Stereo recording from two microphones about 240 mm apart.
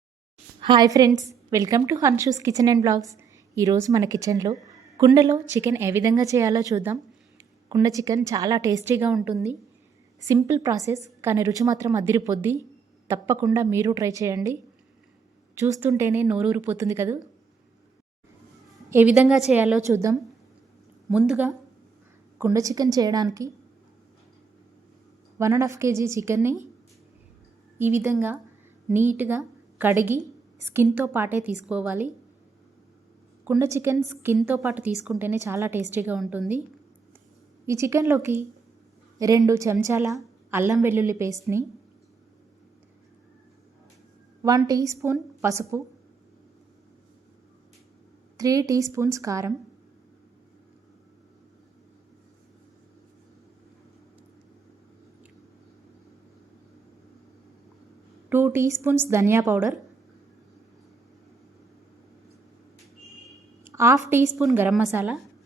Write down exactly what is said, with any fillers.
Hi friends, welcome to Hanshu's kitchen and blogs. ఈరోజు మన కిచెన్లో కుండలో చికెన్ ఏ విధంగా చేయాలో చూద్దాం. కుండ చికెన్ చాలా టేస్టీగా ఉంటుంది. సింపుల్ ప్రాసెస్, కానీ రుచి మాత్రం అదిరిపోద్ది. తప్పకుండా మీరు ట్రై చేయండి. చూస్తుంటేనే నోరూరిపోతుంది కదా. ఏ విధంగా చేయాలో చూద్దాం. ముందుగా కుండ చికెన్ చేయడానికి వన్ అండ్ హాఫ్ కేజీ చికెన్ని ఈ విధంగా నీట్గా కడిగి స్కిన్తో పాటే తీసుకోవాలి. కుండ చికెన్ స్కిన్తో పాటు తీసుకుంటేనే చాలా టేస్టీగా ఉంటుంది. ఈ చికెన్లోకి రెండు చెంచాల అల్లం వెల్లుల్లి పేస్ట్ని, వన్ టీ స్పూన్ పసుపు, త్రీ టీ స్పూన్స్ కారం, టూ టీ స్పూన్స్ ధనియా powder, half tea spoon garam masala,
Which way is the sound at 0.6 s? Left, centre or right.
Centre.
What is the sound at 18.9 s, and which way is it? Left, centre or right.
A woman's voice, centre.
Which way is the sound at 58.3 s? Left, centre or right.
Centre.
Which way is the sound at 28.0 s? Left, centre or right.
Centre.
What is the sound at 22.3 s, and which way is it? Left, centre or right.
A woman's voice, centre.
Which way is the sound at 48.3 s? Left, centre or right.
Centre.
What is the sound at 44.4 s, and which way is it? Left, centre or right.
A woman's voice, centre.